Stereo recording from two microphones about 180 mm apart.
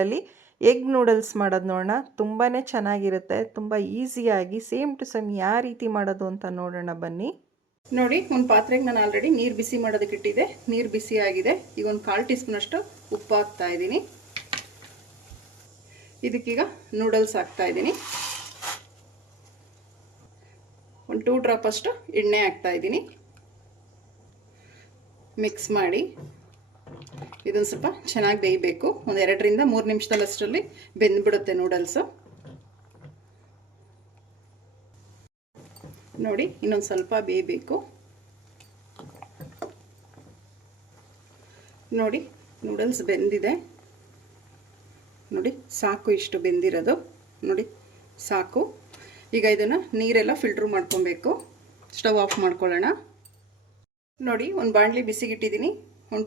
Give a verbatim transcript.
ಅಲ್ಲಿ egg noodles ಮಾಡೋದು ನೋಡೋಣ. ತುಂಬಾ ಚೆನ್ನಾಗಿರುತ್ತೆ, ತುಂಬ ಈಸಿಯಾಗಿ ಸೇಮ್ ಟು ಸೇಮ್ ಯಾವ ರೀತಿ ಮಾಡೋದು ಅಂತ ನೋಡೋಣ ಬನ್ನಿ. ನೋಡಿ, ಒಂದು ಪಾತ್ರೆಗೆ ನಾನು ಆಲ್ರೆಡಿ ನೀರು ಬಿಸಿ ಮಾಡೋದಕ್ಕೆ ಇಟ್ಟಿದ್ದೆ. ನೀರು ಬಿಸಿ ಆಗಿದೆ. ಈಗ ಒಂದು ಕಾಲು ಟೀ ಸ್ಪೂನ್ ಅಷ್ಟು ಉಪ್ಪು ಹಾಕ್ತಾ ಇದ್ದೀನಿ. ಇದಕ್ಕೀಗ ನೂಡಲ್ಸ್ ಹಾಕ್ತಾ ಇದ್ದೀನಿ. ಒಂದು ಟೂ ಡ್ರಾಪ್ ಅಷ್ಟು ಎಣ್ಣೆ ಹಾಕ್ತಾ ಇದ್ದೀನಿ. ಮಿಕ್ಸ್ ಮಾಡಿ ಇದನ್ನು ಸ್ವಲ್ಪ ಚೆನ್ನಾಗಿ ಬೇಯಬೇಕು. ಒಂದು ಎರಡರಿಂದ ಮೂರು ನಿಮಿಷದಲ್ಲಷ್ಟರಲ್ಲಿ ಬೆಂದ್ಬಿಡುತ್ತೆ ನೂಡಲ್ಸು. ನೋಡಿ, ಇನ್ನೊಂದು ಸ್ವಲ್ಪ ಬೇಯಬೇಕು. ನೋಡಿ, ನೂಡಲ್ಸ್ ಬೆಂದಿದೆ. ನೋಡಿ, ಸಾಕು, ಇಷ್ಟು ಬೆಂದಿರೋದು ನೋಡಿ ಸಾಕು. ಈಗ ಇದನ್ನು ನೀರೆಲ್ಲ ಫಿಲ್ಟ್ರ್ ಮಾಡ್ಕೊಬೇಕು. ಸ್ಟವ್ ಆಫ್ ಮಾಡ್ಕೊಳ್ಳೋಣ. ನೋಡಿ, ಒಂದು ಬಾಣಲಿ ಬಿಸಿಗಿಟ್ಟಿದ್ದೀನಿ. ಒಂದು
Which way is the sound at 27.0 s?
10° left (ahead or behind).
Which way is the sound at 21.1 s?
60° right (ahead or behind).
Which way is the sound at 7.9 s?
60° right (ahead or behind).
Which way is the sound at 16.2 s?
60° right (ahead or behind).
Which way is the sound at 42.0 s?
60° right (ahead or behind).